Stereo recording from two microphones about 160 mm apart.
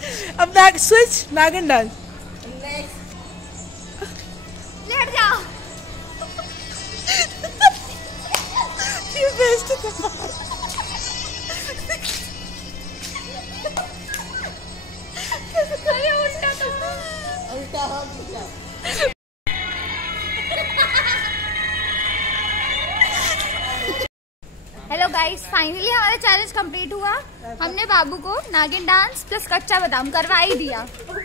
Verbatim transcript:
अब bag switch नागिन डाल। लेट जाओ। ये बेस्ट था। अरे उल्टा तो उल्टा हो गया। हेलो गाइस, फाइनली हमारा चैलेंज कंप्लीट हुआ। हमने बाबू को नागिन डांस प्लस कच्चा बादाम करवा ही दिया।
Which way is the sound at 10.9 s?
55° left (ahead or behind).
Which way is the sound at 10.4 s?
25° left (ahead or behind).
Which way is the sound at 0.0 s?
Centre (ahead or behind).